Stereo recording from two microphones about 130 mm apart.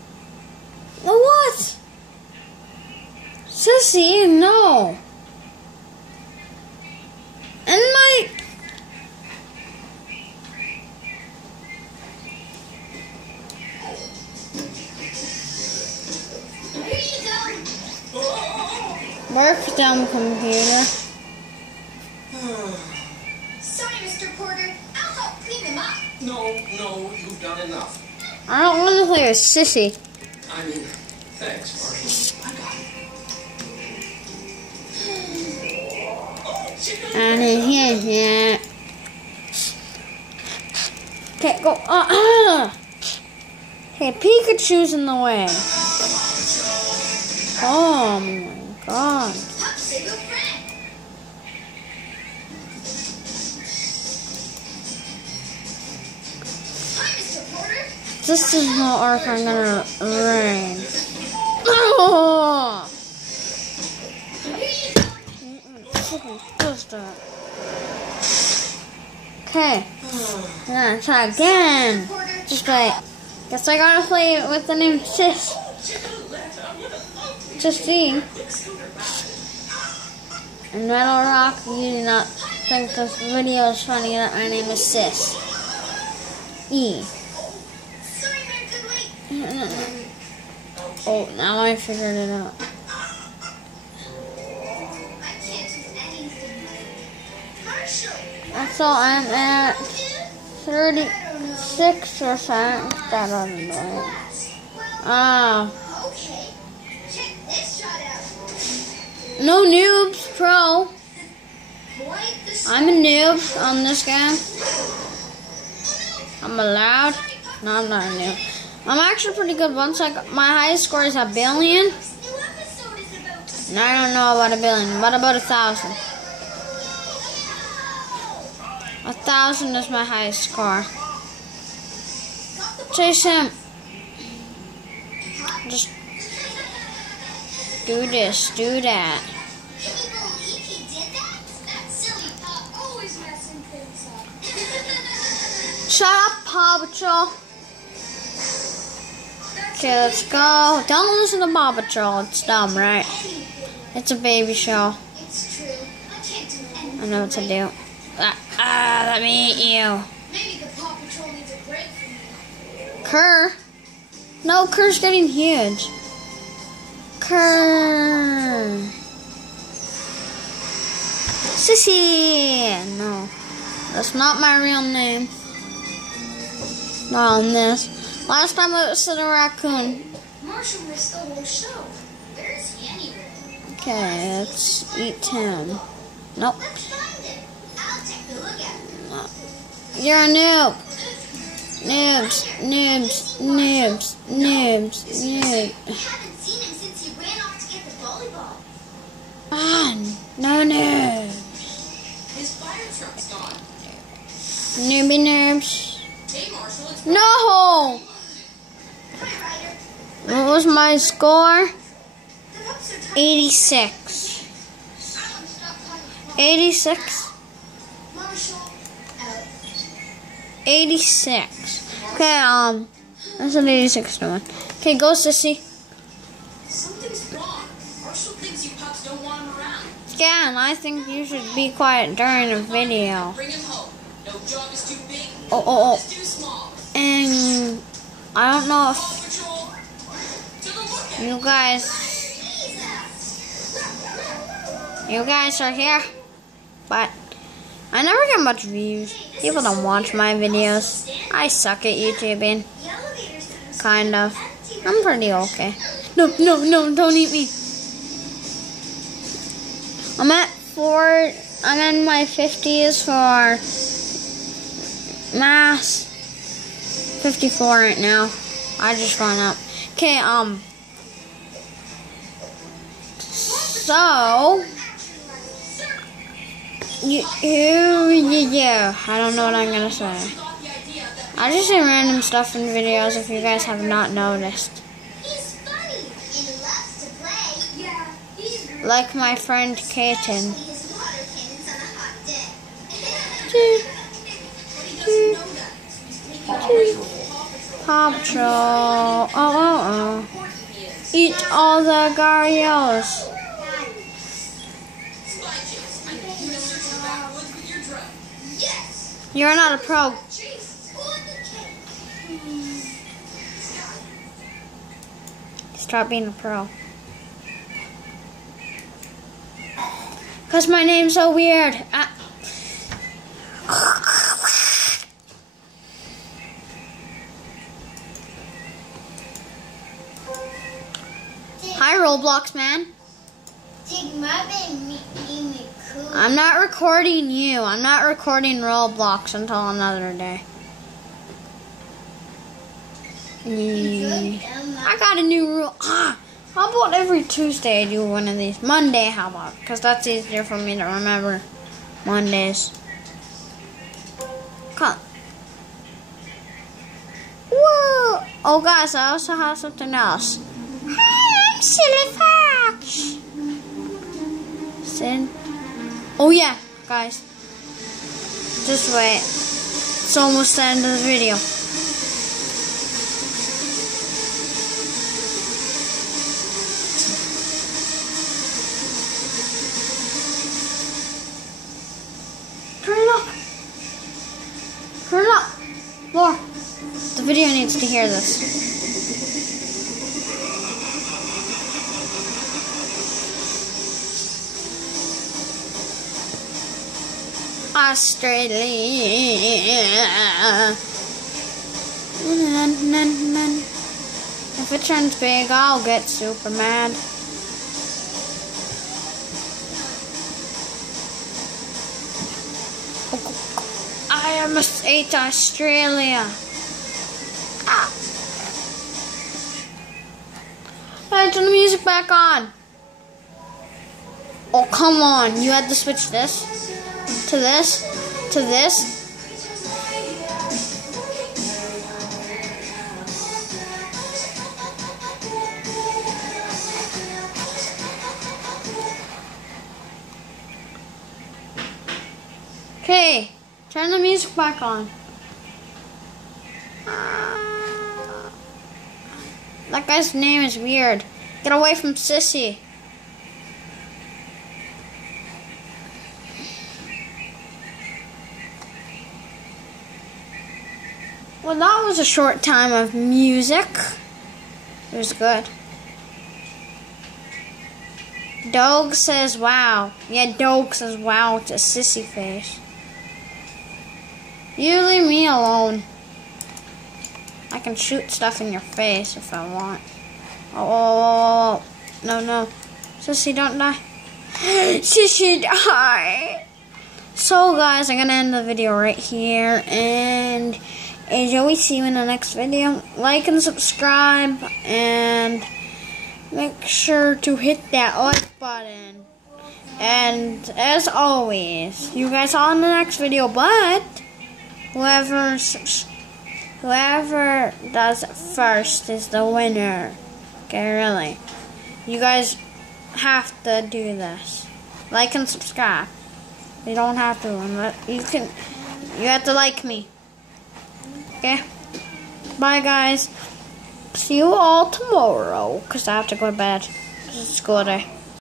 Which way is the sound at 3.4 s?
55° left (ahead or behind).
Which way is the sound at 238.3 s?
30° left (ahead or behind).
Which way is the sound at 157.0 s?
30° left (ahead or behind).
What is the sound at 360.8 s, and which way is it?
Cat, 15° left (ahead or behind).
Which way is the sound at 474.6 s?
30° left (ahead or behind).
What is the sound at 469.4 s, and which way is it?
A woman's voice, 15° left (ahead or behind).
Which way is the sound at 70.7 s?
45° left (ahead or behind).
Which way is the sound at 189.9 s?
40° left (ahead or behind).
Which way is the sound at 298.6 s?
30° left (ahead or behind).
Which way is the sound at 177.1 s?
35° left (ahead or behind).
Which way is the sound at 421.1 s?
20° left (ahead or behind).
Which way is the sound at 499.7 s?
10° left (ahead or behind).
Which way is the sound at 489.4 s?
30° left (ahead or behind).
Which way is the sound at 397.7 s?
30° left (ahead or behind).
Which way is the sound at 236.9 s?
30° left (ahead or behind).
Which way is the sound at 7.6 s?
55° left (ahead or behind).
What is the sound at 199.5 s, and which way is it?
A woman's voice, 40° left (ahead or behind).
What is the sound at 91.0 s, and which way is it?
A woman's voice, 40° left (ahead or behind).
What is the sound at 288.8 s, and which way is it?
A child's voice, 30° left (ahead or behind).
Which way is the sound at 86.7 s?
40° left (ahead or behind).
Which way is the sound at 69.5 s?
30° left (ahead or behind).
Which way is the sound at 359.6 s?
30° left (ahead or behind).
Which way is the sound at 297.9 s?
25° left (ahead or behind).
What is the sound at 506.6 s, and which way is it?
Speech, 15° left (ahead or behind).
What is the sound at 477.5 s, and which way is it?
A woman's voice, 20° left (ahead or behind).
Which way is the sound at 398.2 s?
25° left (ahead or behind).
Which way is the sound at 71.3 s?
35° left (ahead or behind).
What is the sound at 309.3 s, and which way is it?
Child singing, 25° left (ahead or behind).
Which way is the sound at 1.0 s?
40° left (ahead or behind).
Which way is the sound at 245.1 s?
25° left (ahead or behind).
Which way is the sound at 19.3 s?
60° left (ahead or behind).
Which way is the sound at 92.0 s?
45° left (ahead or behind).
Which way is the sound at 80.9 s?
40° left (ahead or behind).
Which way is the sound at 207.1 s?
35° left (ahead or behind).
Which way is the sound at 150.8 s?
40° left (ahead or behind).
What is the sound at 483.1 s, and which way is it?
A woman's voice, 25° left (ahead or behind).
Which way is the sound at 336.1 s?
30° left (ahead or behind).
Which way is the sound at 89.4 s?
45° left (ahead or behind).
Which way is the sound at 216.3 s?
15° left (ahead or behind).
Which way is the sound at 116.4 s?
40° left (ahead or behind).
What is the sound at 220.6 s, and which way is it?
A woman's voice, 25° left (ahead or behind).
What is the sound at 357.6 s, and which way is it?
Babbling, 25° left (ahead or behind).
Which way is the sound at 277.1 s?
25° left (ahead or behind).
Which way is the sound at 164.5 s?
35° left (ahead or behind).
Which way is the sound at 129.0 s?
35° left (ahead or behind).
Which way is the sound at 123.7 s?
30° left (ahead or behind).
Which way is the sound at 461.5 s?
20° left (ahead or behind).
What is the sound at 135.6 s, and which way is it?
A woman's voice, 35° left (ahead or behind).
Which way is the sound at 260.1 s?
25° left (ahead or behind).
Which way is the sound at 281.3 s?
30° left (ahead or behind).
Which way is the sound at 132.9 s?
35° left (ahead or behind).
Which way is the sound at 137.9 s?
30° left (ahead or behind).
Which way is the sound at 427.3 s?
30° left (ahead or behind).